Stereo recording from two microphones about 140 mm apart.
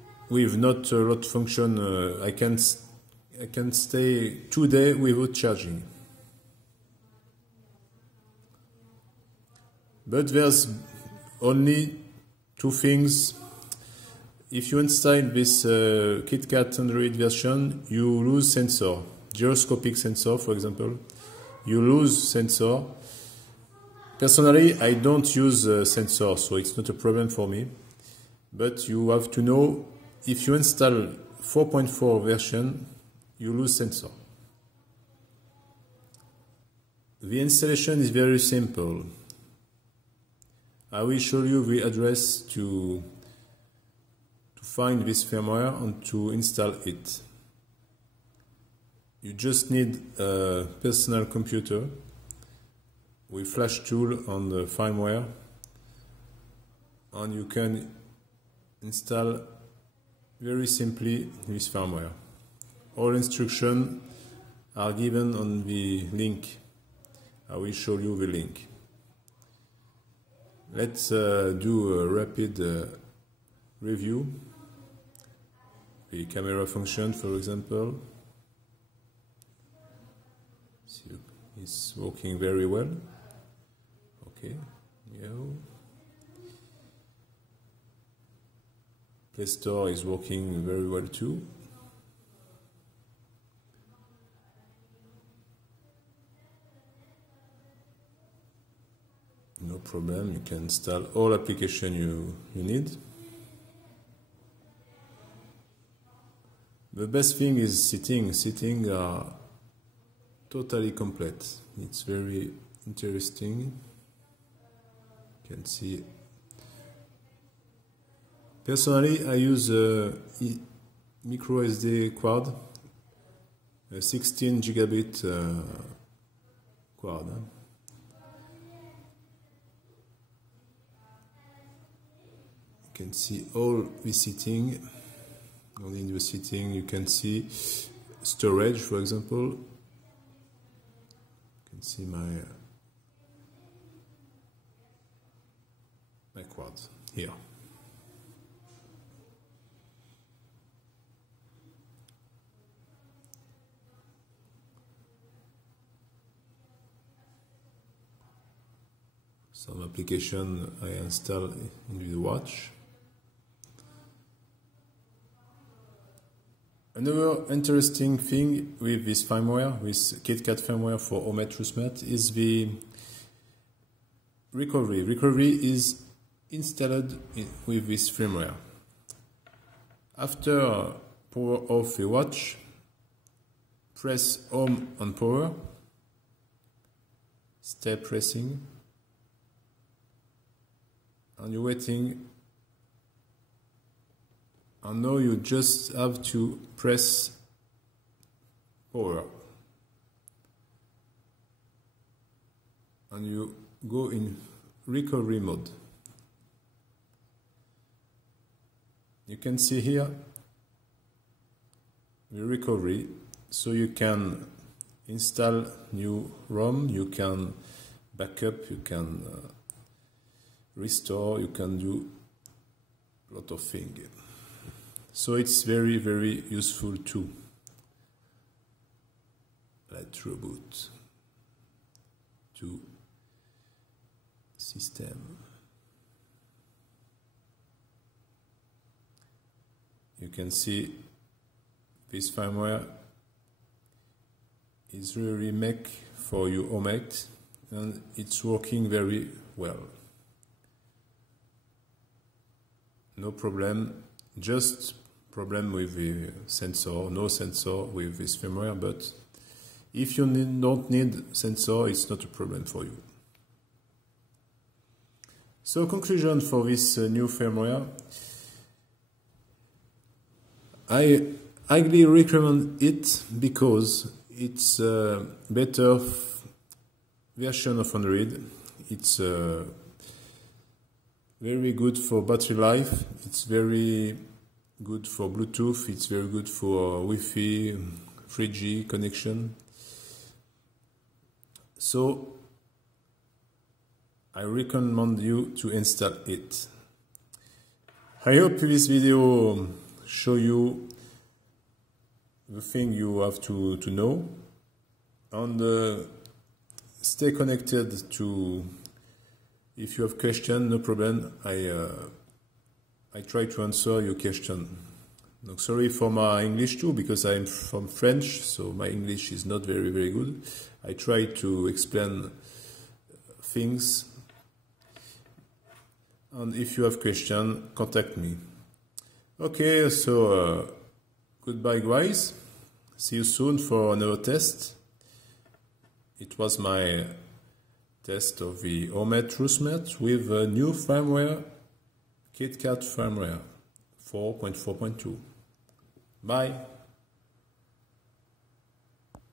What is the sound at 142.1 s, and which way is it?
Speech, 30° right (ahead or behind).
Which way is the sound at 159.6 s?
30° right (ahead or behind).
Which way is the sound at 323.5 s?
30° right (ahead or behind).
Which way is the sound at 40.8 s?
30° right (ahead or behind).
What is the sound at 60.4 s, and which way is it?
Speech, 30° right (ahead or behind).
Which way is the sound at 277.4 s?
30° right (ahead or behind).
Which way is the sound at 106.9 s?
30° right (ahead or behind).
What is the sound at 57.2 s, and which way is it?
A man's voice, 30° right (ahead or behind).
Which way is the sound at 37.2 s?
30° right (ahead or behind).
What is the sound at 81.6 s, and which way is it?
Speech, 30° right (ahead or behind).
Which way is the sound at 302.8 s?
25° right (ahead or behind).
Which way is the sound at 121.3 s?
35° right (ahead or behind).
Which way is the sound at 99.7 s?
30° right (ahead or behind).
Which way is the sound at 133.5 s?
25° right (ahead or behind).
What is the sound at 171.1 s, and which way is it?
A man's voice, 45° right (ahead or behind).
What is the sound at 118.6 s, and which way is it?
A man's voice, 35° right (ahead or behind).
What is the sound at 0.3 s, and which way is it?
A man's voice, 35° right (ahead or behind).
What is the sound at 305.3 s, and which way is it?
Speech, 30° right (ahead or behind).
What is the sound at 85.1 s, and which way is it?
Speech, 35° right (ahead or behind).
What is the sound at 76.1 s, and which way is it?
Speech, 30° right (ahead or behind).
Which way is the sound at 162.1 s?
25° right (ahead or behind).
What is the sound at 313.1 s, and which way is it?
Speech, 25° right (ahead or behind).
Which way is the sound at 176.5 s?
45° right (ahead or behind).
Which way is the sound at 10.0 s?
30° right (ahead or behind).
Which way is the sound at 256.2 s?
30° right (ahead or behind).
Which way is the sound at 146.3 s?
35° right (ahead or behind).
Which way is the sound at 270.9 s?
30° right (ahead or behind).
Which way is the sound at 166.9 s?
25° right (ahead or behind).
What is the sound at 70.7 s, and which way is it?
Mantra, 30° right (ahead or behind).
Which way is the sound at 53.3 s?
30° right (ahead or behind).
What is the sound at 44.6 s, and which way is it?
Speech, 30° right (ahead or behind).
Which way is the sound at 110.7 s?
30° right (ahead or behind).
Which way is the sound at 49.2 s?
30° right (ahead or behind).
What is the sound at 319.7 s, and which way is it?
Speech, 30° right (ahead or behind).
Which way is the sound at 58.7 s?
30° right (ahead or behind).